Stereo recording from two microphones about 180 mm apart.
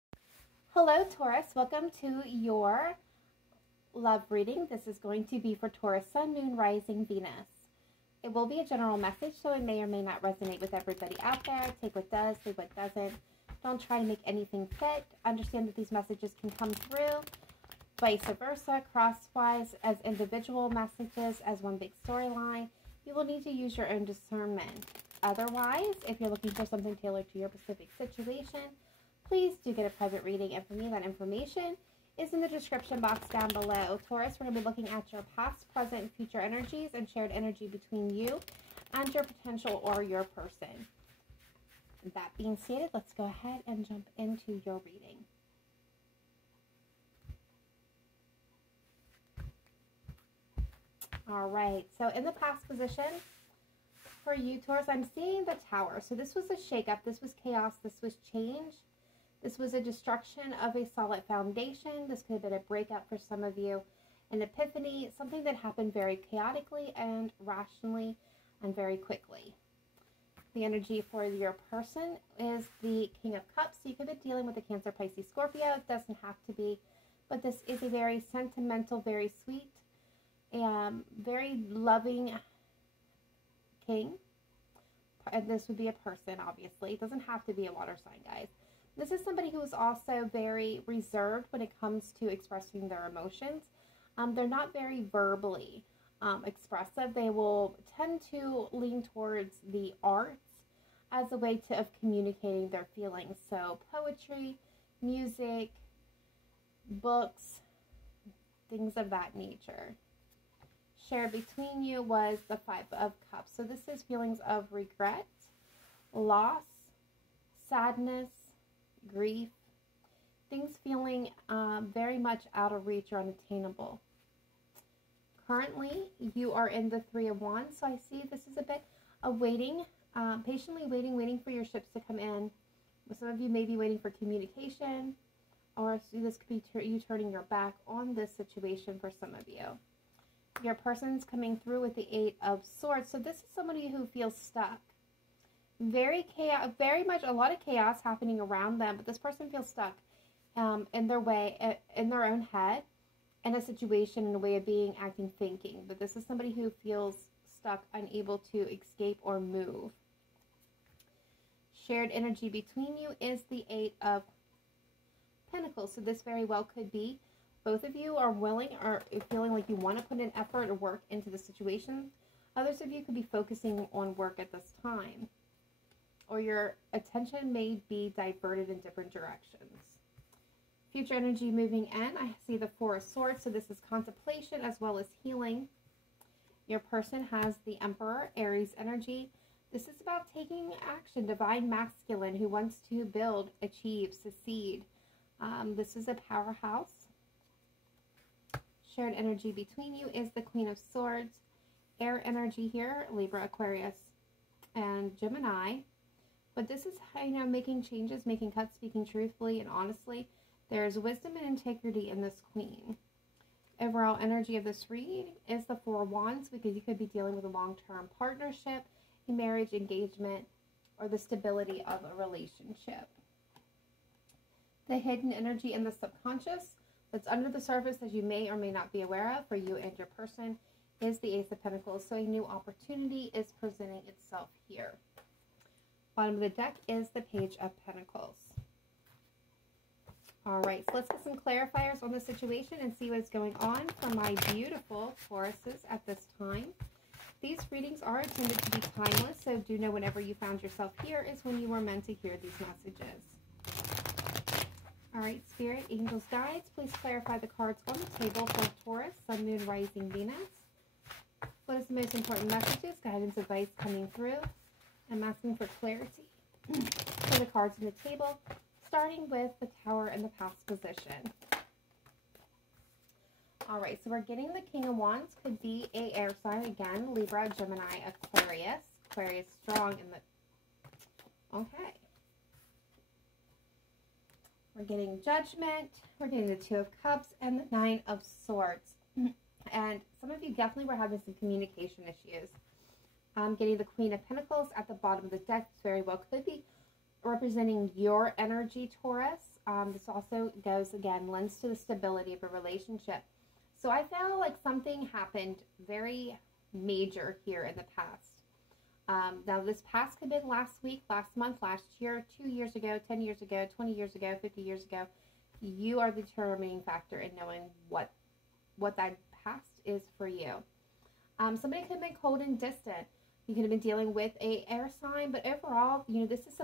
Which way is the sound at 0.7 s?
30° left (ahead or behind).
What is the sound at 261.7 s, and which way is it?
Speech, 35° left (ahead or behind).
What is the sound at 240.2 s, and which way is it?
Speech, 35° left (ahead or behind).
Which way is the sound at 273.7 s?
30° left (ahead or behind).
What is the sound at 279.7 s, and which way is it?
Speech, 20° left (ahead or behind).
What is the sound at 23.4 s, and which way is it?
A child's voice, 30° left (ahead or behind).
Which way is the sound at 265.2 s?
35° left (ahead or behind).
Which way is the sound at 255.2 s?
35° left (ahead or behind).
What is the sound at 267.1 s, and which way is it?
Shuffling cards, 25° left (ahead or behind).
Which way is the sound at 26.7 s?
35° left (ahead or behind).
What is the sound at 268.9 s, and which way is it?
Speech, 35° left (ahead or behind).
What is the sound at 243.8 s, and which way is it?
A woman's voice, 20° left (ahead or behind).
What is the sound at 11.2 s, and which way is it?
Speech, 10° left (ahead or behind).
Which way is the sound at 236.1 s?
35° left (ahead or behind).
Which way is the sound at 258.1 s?
20° left (ahead or behind).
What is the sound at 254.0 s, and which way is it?
Typewriter, 20° left (ahead or behind).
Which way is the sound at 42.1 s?
35° left (ahead or behind).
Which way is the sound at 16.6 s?
10° left (ahead or behind).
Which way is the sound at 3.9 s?
30° left (ahead or behind).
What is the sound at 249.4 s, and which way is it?
Speech, 35° left (ahead or behind).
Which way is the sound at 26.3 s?
10° left (ahead or behind).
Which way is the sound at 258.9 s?
30° left (ahead or behind).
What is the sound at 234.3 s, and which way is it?
A woman's voice, 25° left (ahead or behind).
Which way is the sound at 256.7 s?
35° left (ahead or behind).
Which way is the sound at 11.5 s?
30° left (ahead or behind).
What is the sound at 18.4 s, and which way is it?
Speech, 30° left (ahead or behind).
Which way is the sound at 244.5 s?
35° left (ahead or behind).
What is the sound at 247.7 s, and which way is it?
Speech, 35° left (ahead or behind).